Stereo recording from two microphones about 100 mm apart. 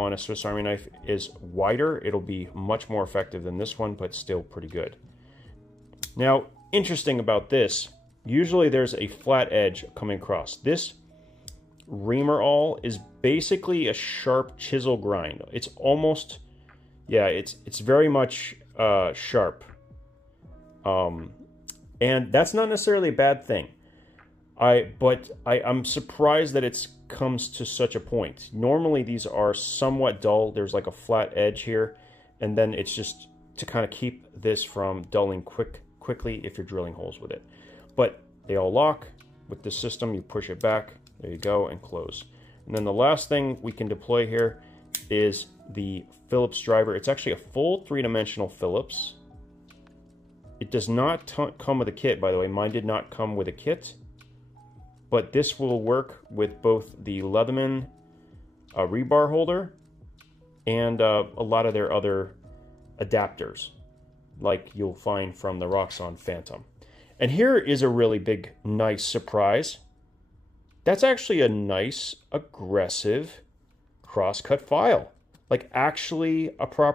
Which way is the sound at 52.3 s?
35° left (ahead or behind).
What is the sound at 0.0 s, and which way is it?
Speech, 15° left (ahead or behind).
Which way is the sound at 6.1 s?
15° left (ahead or behind).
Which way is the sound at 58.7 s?
25° left (ahead or behind).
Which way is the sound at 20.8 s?
15° left (ahead or behind).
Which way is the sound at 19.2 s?
15° left (ahead or behind).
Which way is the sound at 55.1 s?
20° left (ahead or behind).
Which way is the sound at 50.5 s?
15° left (ahead or behind).